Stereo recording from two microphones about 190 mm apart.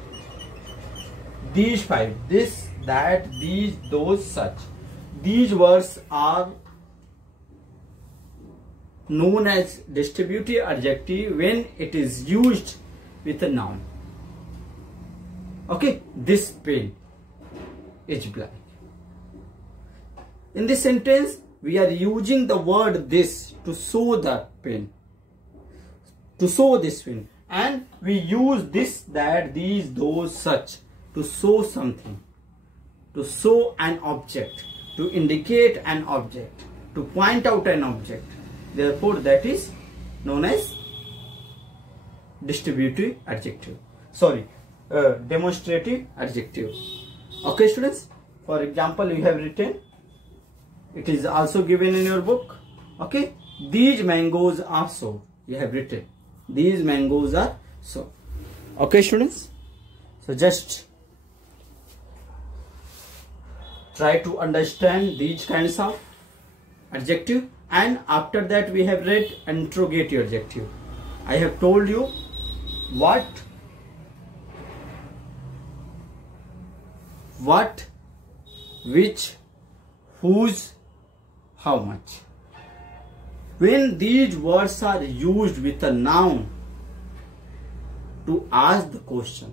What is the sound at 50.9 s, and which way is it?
Speech, 15° right (ahead or behind).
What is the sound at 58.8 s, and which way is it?
Speech, 50° right (ahead or behind).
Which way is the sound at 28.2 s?
10° right (ahead or behind).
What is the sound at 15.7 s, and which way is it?
Speech, 10° right (ahead or behind).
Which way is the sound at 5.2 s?
15° right (ahead or behind).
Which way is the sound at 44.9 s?
5° right (ahead or behind).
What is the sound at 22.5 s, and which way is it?
Speech, 15° right (ahead or behind).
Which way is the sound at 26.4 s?
20° right (ahead or behind).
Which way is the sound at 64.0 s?
10° right (ahead or behind).